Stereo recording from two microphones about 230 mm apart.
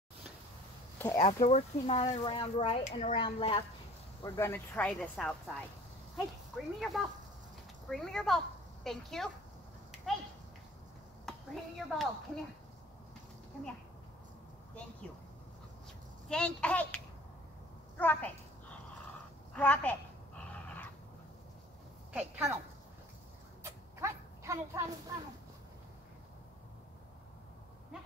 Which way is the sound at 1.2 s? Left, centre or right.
Left.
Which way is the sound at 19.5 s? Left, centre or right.
Centre.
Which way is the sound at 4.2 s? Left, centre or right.
Centre.